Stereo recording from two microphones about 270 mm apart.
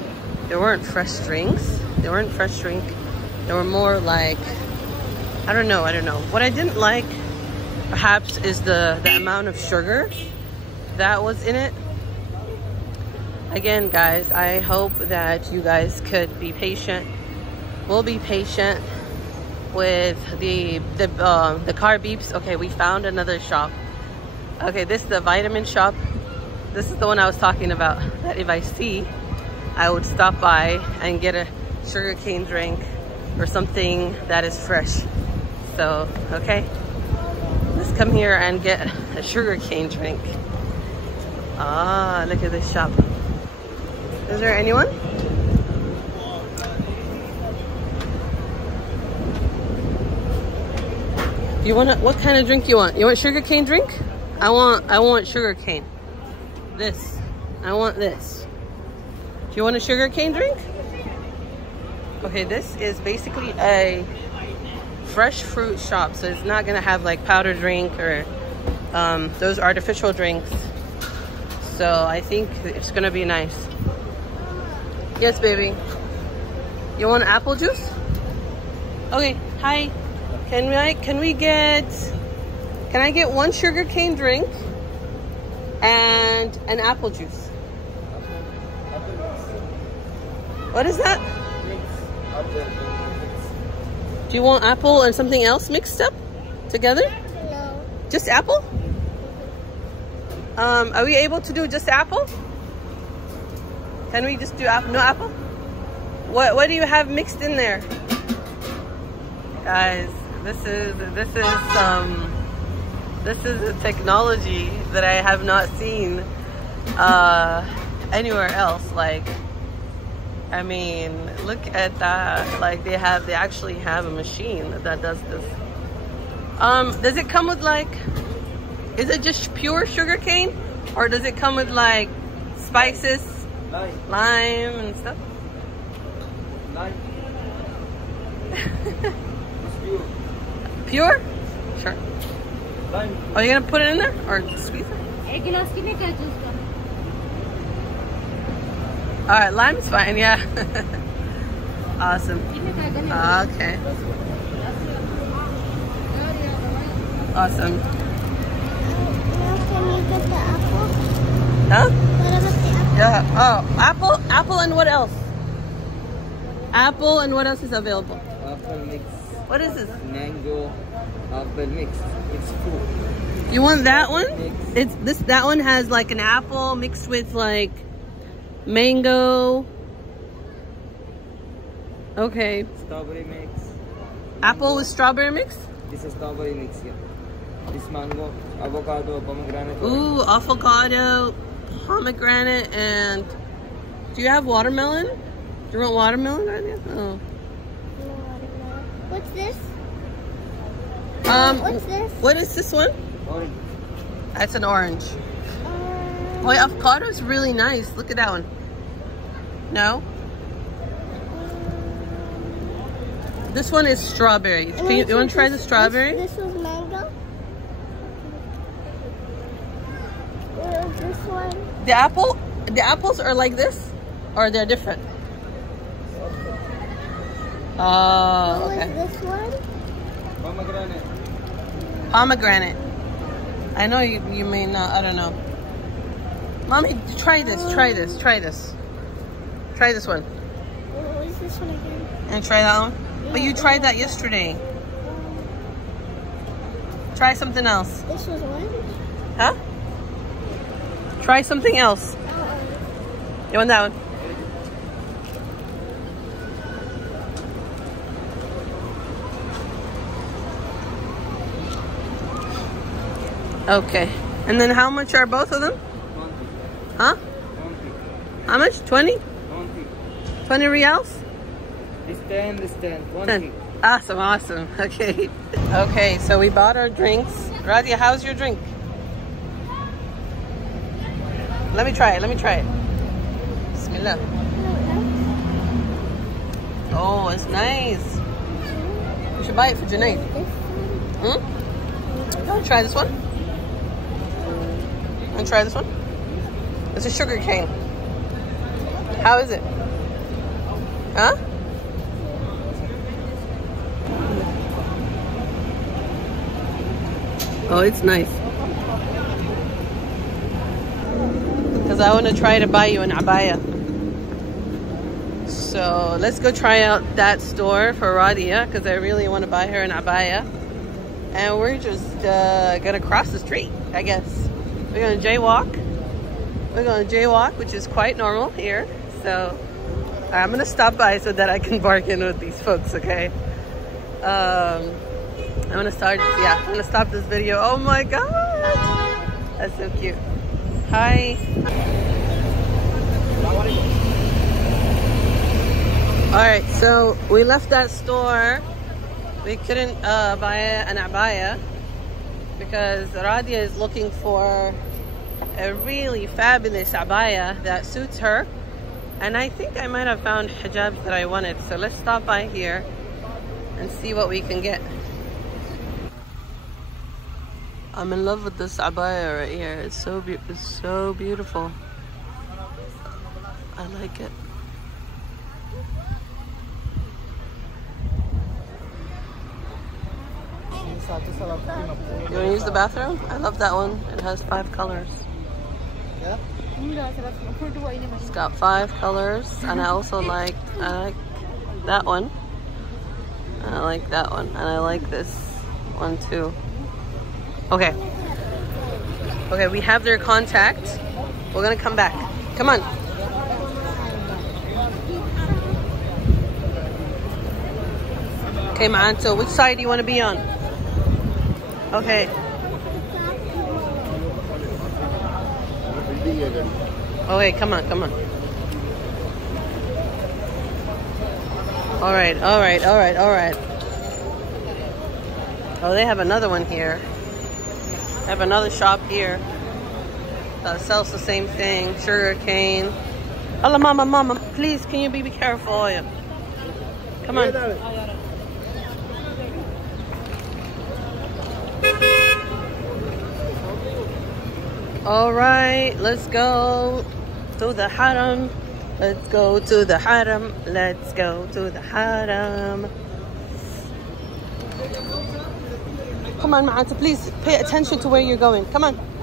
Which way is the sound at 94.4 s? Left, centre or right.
Left.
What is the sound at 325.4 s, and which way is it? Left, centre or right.
Speech, centre.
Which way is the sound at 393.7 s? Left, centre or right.
Centre.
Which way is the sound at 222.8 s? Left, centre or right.
Centre.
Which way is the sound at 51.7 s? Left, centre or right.
Left.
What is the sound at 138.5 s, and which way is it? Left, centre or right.
Speech, centre.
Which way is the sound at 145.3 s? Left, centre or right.
Left.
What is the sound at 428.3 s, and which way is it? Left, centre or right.
Speech, centre.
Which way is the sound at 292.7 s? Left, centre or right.
Centre.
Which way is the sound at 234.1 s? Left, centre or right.
Left.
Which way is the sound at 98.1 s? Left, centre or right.
Centre.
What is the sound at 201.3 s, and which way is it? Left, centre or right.
Speech, centre.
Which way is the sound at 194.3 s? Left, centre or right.
Centre.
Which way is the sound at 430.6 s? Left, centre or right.
Centre.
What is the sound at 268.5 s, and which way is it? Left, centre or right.
Speech, centre.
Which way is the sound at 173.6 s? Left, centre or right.
Centre.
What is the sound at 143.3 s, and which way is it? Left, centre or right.
Speech, centre.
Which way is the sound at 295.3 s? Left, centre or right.
Centre.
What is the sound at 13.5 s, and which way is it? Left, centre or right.
Speech, centre.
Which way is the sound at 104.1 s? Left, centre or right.
Centre.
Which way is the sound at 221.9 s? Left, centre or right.
Centre.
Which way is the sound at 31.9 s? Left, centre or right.
Centre.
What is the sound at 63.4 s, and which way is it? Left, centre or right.
Speech, centre.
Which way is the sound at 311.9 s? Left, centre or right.
Centre.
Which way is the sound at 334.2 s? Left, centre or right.
Centre.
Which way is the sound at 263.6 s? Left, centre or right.
Centre.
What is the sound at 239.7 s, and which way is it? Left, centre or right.
A woman's voice, centre.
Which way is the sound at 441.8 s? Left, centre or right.
Left.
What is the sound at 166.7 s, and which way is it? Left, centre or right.
Speech, centre.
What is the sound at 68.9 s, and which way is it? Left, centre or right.
Speech, centre.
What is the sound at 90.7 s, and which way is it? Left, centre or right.
Speech, centre.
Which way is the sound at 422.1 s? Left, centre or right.
Centre.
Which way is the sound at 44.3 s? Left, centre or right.
Centre.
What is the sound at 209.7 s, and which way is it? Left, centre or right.
Speech, centre.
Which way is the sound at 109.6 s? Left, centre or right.
Centre.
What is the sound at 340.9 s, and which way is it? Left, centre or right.
Speech, centre.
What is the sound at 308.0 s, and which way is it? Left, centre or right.
Speech, centre.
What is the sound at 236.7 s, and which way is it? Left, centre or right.
A woman's voice, centre.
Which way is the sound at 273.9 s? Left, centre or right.
Centre.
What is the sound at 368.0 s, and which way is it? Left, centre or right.
Speech, centre.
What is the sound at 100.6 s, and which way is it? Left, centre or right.
A man's voice, centre.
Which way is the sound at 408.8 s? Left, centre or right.
Centre.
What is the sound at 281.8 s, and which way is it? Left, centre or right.
Speech, centre.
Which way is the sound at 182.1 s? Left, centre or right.
Centre.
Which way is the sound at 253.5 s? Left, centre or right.
Centre.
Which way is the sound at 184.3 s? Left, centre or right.
Centre.